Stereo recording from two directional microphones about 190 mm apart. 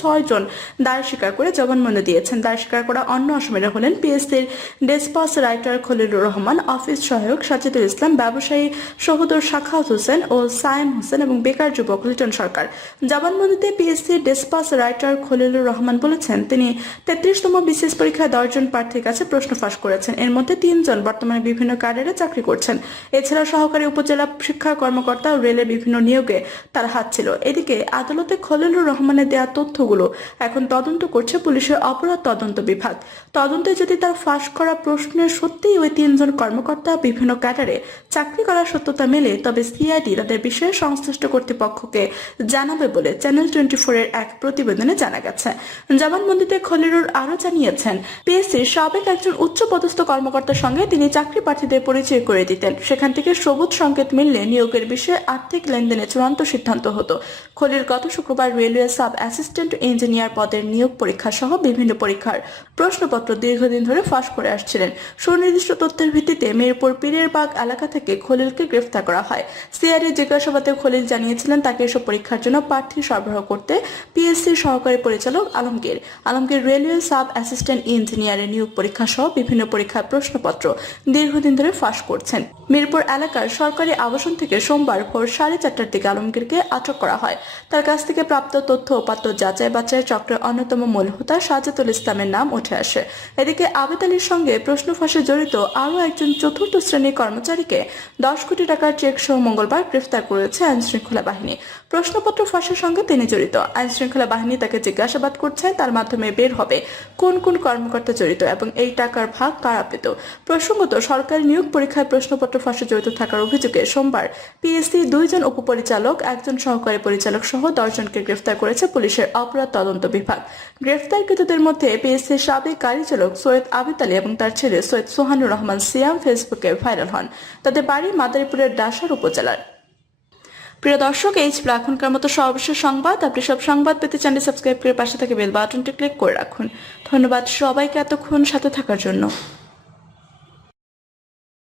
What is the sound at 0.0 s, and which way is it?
A woman's voice, 10° left (ahead or behind).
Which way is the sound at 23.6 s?
15° left (ahead or behind).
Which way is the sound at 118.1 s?
15° left (ahead or behind).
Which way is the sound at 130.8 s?
5° left (ahead or behind).